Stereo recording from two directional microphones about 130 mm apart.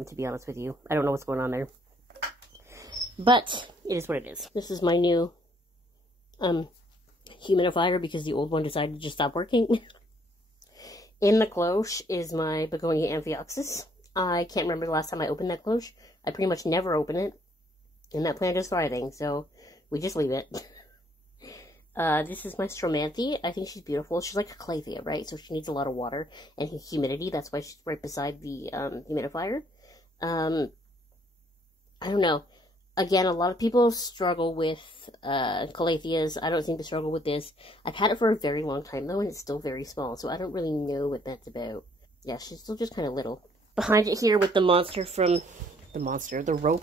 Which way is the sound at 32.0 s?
35° left (ahead or behind).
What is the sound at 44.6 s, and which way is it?
Speech, 45° right (ahead or behind).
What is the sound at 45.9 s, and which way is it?
Speech, 90° right.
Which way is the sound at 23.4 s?
30° left (ahead or behind).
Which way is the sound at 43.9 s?
25° right (ahead or behind).